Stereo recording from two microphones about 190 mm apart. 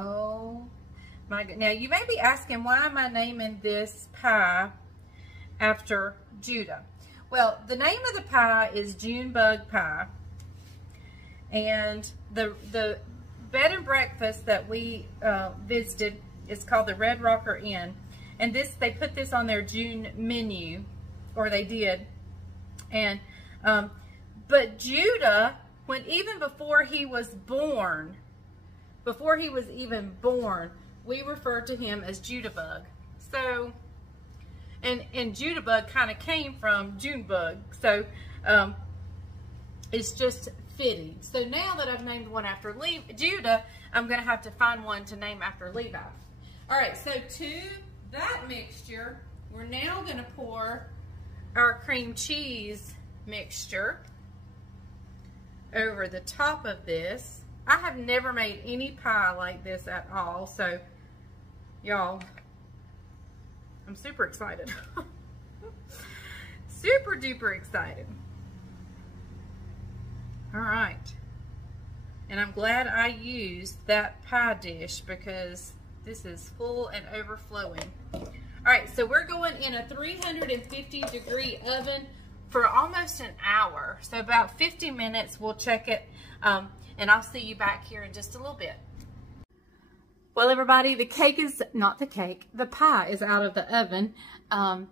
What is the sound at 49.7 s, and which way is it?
A woman's voice, 40° left (ahead or behind).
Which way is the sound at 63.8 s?
5° left (ahead or behind).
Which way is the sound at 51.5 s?
5° left (ahead or behind).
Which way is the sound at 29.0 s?
10° left (ahead or behind).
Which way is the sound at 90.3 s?
15° right (ahead or behind).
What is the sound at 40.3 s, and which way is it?
A woman's voice, 20° left (ahead or behind).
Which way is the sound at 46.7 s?
35° left (ahead or behind).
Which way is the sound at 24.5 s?
10° right (ahead or behind).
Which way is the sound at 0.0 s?
15° right (ahead or behind).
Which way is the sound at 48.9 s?
65° left (ahead or behind).